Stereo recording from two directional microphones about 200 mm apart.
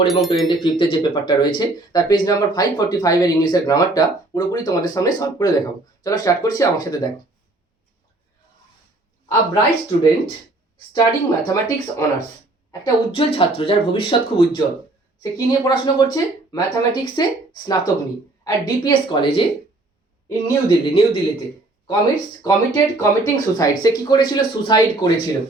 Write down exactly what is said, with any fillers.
এবং টোয়েন্টি ফিফথের যে পেপারটা রয়েছে তার পেজ নাম্বার ফাইভ ফোর্টি ফাইভের ইংলিশের গ্রামারটা পুরোপুরি তোমাদের সামনে সলভ করে দেখাবো। চলো স্টার্ট করছি, আমার সাথে দেখো। আ bright student studying mathematics honours, একটা উজ্জ্বল ছাত্র যার ভবিষ্যৎ খুব উজ্জ্বল, সে কী নিয়ে পড়াশোনা করছে? ম্যাথামেটিক্সে স্নাতক নিয়ে। আর ডিপিএস কলেজে ইন নিউ দিল্লি, নিউ দিল্লিতে কমিটস কমিটেড কমিটিং সুসাইড, সে কী করেছিল? সুসাইড করেছিল।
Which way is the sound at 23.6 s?
20° left (ahead or behind).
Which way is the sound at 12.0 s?
15° left (ahead or behind).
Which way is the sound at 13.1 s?
25° left (ahead or behind).